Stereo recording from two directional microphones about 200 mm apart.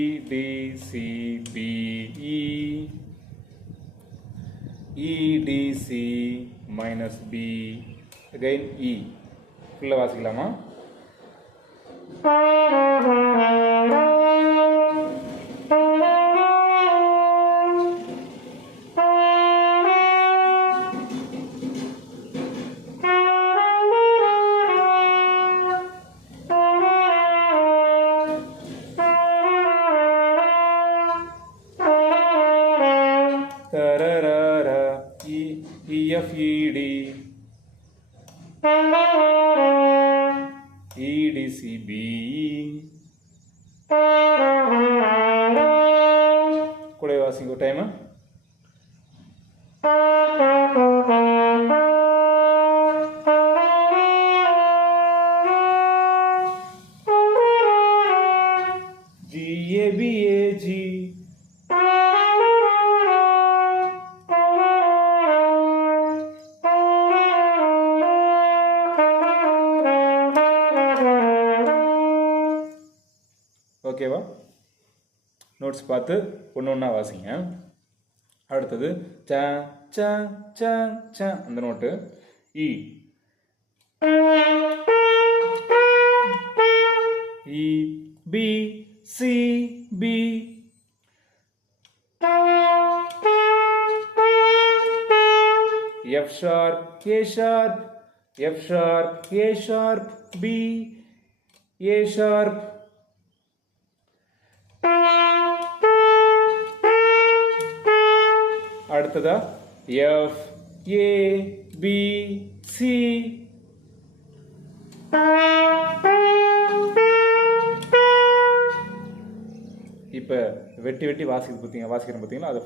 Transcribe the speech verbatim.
D, C, B, E, E, D, C, minus B, again E. full வாசிக்கலாமா? E, F, E, D, E, D, C, B, கூட வாசிக்கோ time. G, A, B, A, G, ஓகேவா? Notes பார்த்து ஒன்று ஒன்றா வாசிங்க. அடுத்தது ச ச ச ச அந்த note E E B C P F sharp A sharp F sharp A sharp B A sharp அடுத்ததா F A B C இப்ப வெட்டி வெட்டி வாசிக்கிறது பார்த்தீங்க வாசிக்கிறோம் பார்த்தீங்களா? அது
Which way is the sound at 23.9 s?
35° left (ahead or behind).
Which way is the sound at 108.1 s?
70° left (ahead or behind).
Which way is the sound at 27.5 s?
35° left (ahead or behind).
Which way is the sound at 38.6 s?
35° left (ahead or behind).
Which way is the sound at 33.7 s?
5° right (ahead or behind).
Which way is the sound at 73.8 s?
Centre (ahead or behind).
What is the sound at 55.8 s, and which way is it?
Shofar, 45° left (ahead or behind).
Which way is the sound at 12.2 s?
35° left (ahead or behind).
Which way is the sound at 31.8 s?
35° left (ahead or behind).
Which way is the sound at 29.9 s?
40° left (ahead or behind).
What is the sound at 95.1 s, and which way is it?
Music, 45° left (ahead or behind).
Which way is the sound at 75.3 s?
Centre (ahead or behind).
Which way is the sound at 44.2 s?
50° left (ahead or behind).